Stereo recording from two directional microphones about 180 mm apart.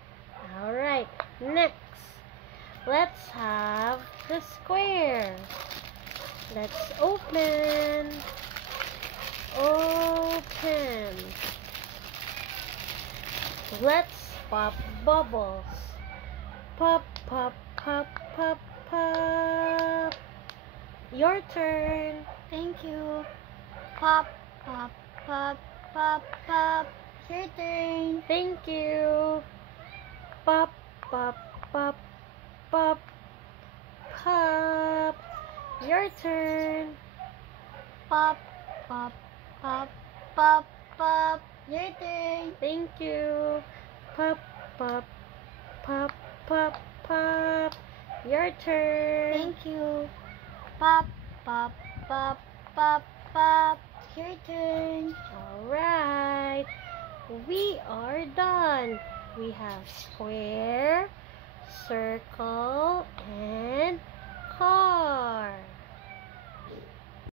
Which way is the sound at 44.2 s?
60° left (ahead or behind).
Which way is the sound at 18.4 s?
55° left (ahead or behind).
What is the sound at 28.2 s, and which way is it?
Speech, 60° left (ahead or behind).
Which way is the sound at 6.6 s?
65° left (ahead or behind).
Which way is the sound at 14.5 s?
55° left (ahead or behind).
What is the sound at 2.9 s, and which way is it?
Speech, 60° left (ahead or behind).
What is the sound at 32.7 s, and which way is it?
Speech, 60° left (ahead or behind).